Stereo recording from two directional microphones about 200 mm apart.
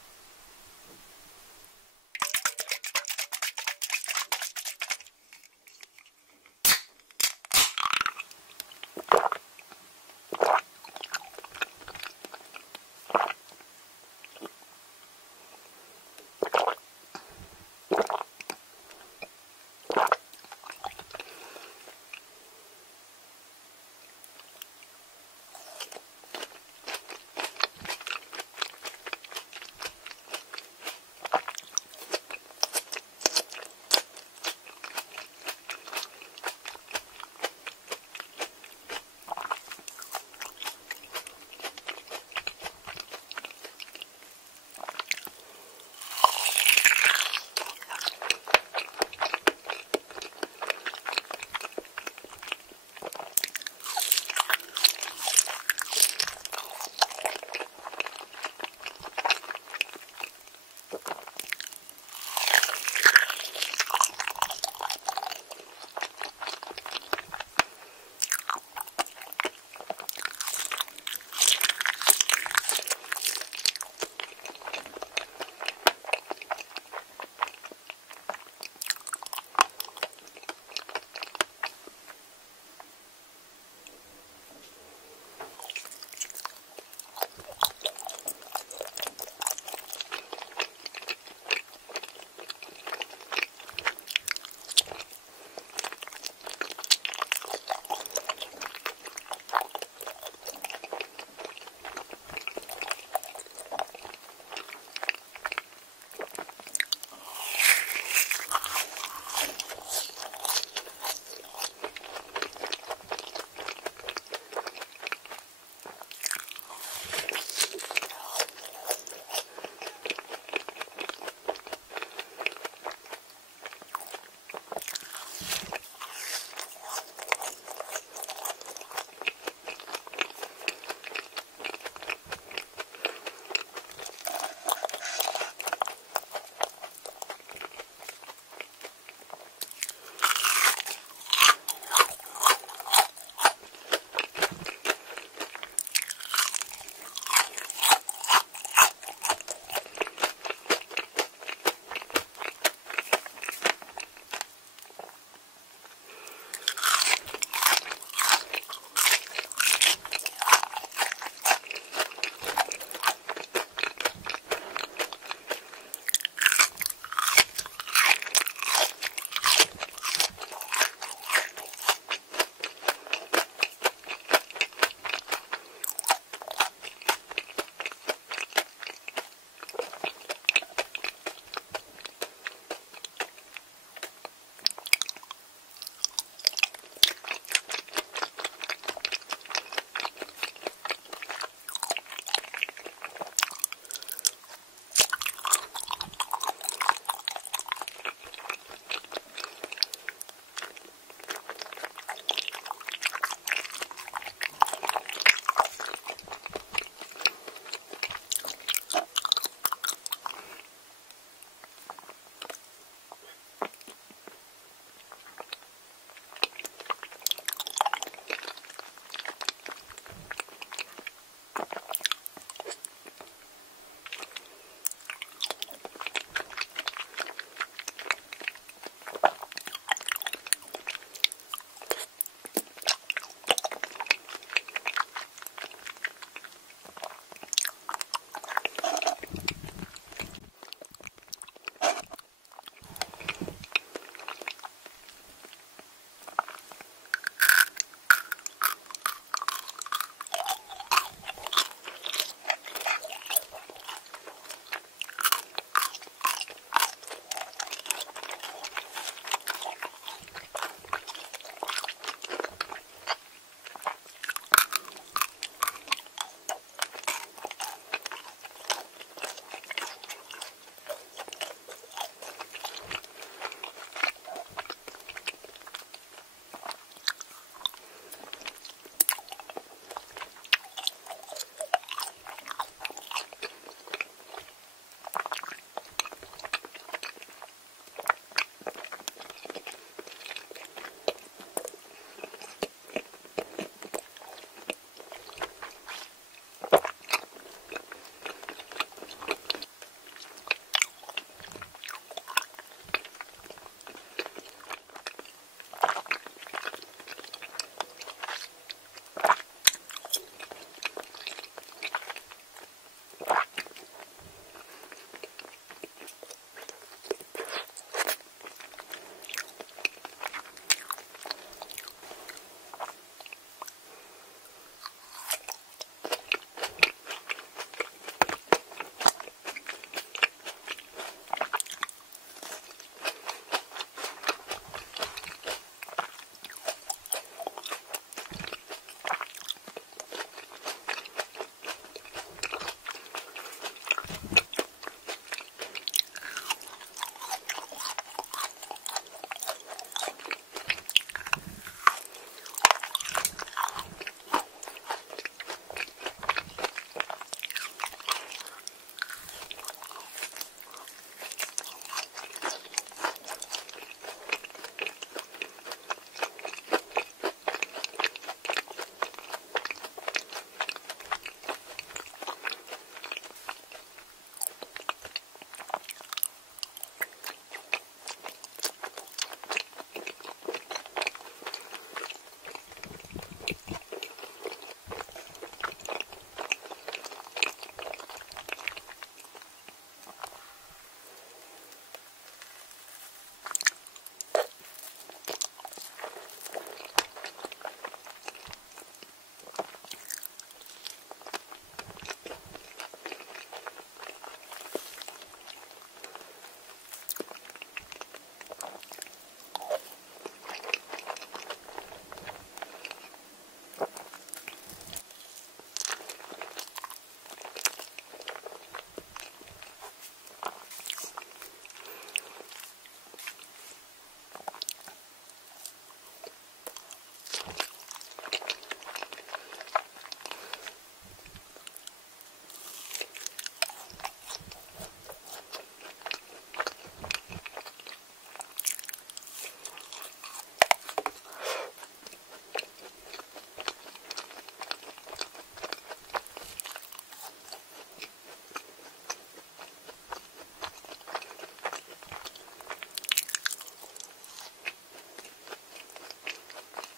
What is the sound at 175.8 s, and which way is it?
Biting, centre (ahead or behind).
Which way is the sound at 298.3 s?
Centre (ahead or behind).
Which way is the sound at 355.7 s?
Centre (ahead or behind).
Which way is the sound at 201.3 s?
Centre (ahead or behind).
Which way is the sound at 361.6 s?
Centre (ahead or behind).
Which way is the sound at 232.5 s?
Centre (ahead or behind).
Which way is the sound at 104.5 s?
Centre (ahead or behind).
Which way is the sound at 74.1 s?
Centre (ahead or behind).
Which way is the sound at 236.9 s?
Centre (ahead or behind).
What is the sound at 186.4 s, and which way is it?
Chewing, 5° right (ahead or behind).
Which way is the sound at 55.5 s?
5° left (ahead or behind).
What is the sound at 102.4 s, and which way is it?
Biting, 15° left (ahead or behind).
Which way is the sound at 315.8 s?
Centre (ahead or behind).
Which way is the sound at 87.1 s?
5° left (ahead or behind).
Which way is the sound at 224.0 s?
5° left (ahead or behind).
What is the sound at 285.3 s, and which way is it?
Chewing, centre (ahead or behind).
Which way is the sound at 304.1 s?
Centre (ahead or behind).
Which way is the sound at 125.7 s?
Centre (ahead or behind).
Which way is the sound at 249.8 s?
5° left (ahead or behind).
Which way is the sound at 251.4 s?
Centre (ahead or behind).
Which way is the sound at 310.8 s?
Centre (ahead or behind).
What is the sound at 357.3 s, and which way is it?
Chewing, centre (ahead or behind).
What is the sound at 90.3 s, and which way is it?
Crunch, 5° left (ahead or behind).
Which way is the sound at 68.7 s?
5° left (ahead or behind).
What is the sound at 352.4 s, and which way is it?
Biting, centre (ahead or behind).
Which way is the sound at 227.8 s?
Centre (ahead or behind).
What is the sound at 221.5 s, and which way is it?
Chewing, centre (ahead or behind).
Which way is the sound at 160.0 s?
Centre (ahead or behind).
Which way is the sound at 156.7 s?
Centre (ahead or behind).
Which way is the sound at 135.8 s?
20° left (ahead or behind).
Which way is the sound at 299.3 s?
Centre (ahead or behind).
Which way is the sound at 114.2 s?
Centre (ahead or behind).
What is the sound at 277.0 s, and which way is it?
Biting, 5° right (ahead or behind).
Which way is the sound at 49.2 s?
Centre (ahead or behind).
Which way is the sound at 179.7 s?
Centre (ahead or behind).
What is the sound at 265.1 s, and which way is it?
Chewing, 5° left (ahead or behind).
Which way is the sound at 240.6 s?
25° left (ahead or behind).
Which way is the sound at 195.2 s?
Centre (ahead or behind).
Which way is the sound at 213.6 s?
Centre (ahead or behind).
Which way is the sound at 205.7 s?
15° left (ahead or behind).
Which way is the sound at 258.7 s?
5° left (ahead or behind).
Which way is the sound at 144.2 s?
Centre (ahead or behind).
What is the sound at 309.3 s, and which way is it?
Biting, 5° left (ahead or behind).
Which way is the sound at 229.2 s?
5° left (ahead or behind).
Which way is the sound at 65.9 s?
Centre (ahead or behind).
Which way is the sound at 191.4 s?
10° left (ahead or behind).